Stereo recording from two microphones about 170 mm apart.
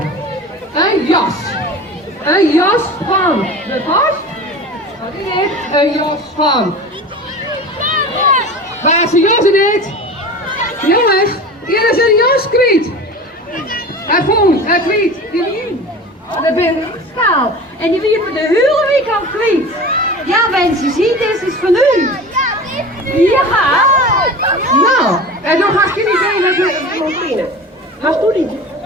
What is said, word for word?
Een jas. Een jas van de vast. Wat is dit? Een jas van. Waar is de jas in dit? Jongens, hier is een jas kwijt. Hij vond, hij kwijt. Die wie? Dat ben ik staal. En die wie voor de hele week al kwijt. Ja mensen, zie dit is van u. Ja. Nou, en dan ga ik jullie mee naar de machine. Ga je niet?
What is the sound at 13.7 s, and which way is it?
Children playing, 55° left (ahead or behind).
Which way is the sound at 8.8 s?
45° left (ahead or behind).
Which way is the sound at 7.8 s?
50° right (ahead or behind).